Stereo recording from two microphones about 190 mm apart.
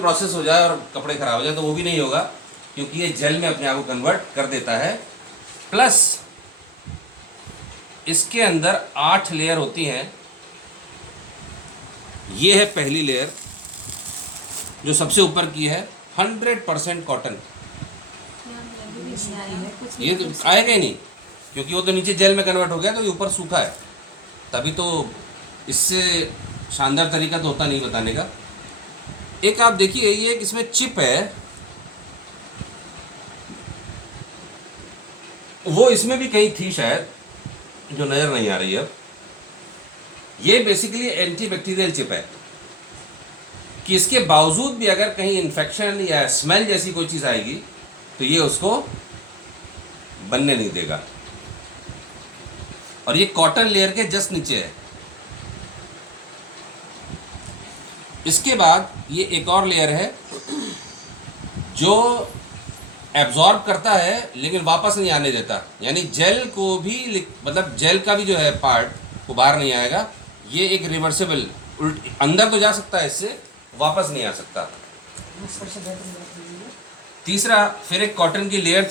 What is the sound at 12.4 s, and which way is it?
Speech, 40° right (ahead or behind).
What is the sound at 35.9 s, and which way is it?
A man's voice, 10° right (ahead or behind).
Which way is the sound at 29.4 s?
25° right (ahead or behind).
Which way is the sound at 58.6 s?
30° right (ahead or behind).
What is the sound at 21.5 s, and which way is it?
A man's voice, 10° right (ahead or behind).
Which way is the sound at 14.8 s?
40° right (ahead or behind).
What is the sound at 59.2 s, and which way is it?
A man's voice, 25° right (ahead or behind).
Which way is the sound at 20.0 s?
30° right (ahead or behind).